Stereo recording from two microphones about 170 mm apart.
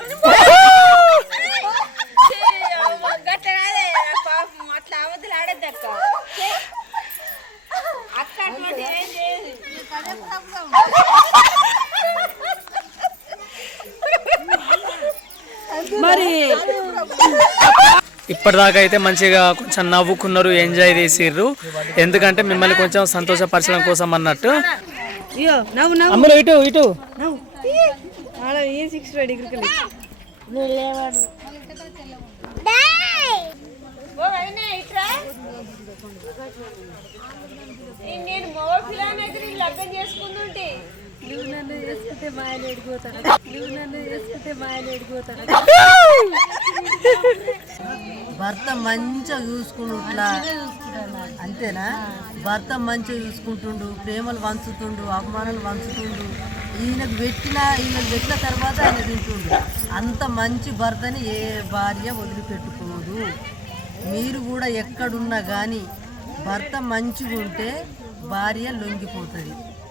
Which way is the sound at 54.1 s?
Centre (ahead or behind).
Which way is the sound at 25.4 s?
70° right (ahead or behind).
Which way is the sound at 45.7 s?
5° left (ahead or behind).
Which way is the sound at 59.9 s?
5° right (ahead or behind).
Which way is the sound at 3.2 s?
80° right.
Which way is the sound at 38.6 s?
40° right (ahead or behind).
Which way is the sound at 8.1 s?
45° right (ahead or behind).